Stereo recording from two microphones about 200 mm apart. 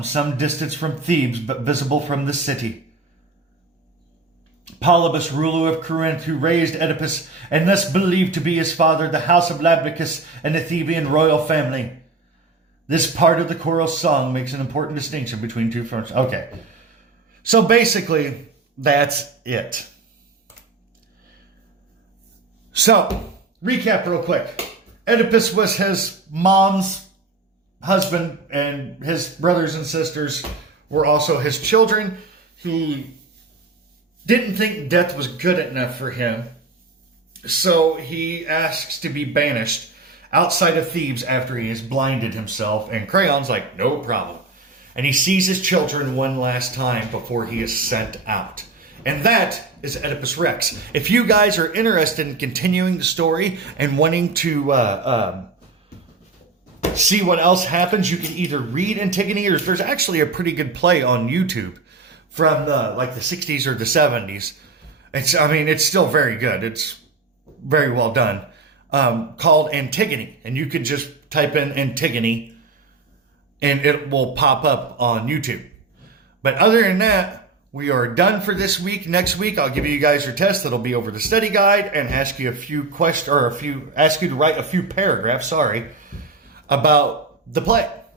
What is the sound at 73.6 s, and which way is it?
Speech, 55° right (ahead or behind).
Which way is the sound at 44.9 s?
40° right (ahead or behind).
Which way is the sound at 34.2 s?
50° right (ahead or behind).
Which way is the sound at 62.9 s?
55° right (ahead or behind).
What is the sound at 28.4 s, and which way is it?
Speech, 40° right (ahead or behind).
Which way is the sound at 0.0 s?
35° right (ahead or behind).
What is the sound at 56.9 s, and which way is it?
Speech, 35° right (ahead or behind).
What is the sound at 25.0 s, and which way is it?
Speech, 55° right (ahead or behind).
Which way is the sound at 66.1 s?
55° right (ahead or behind).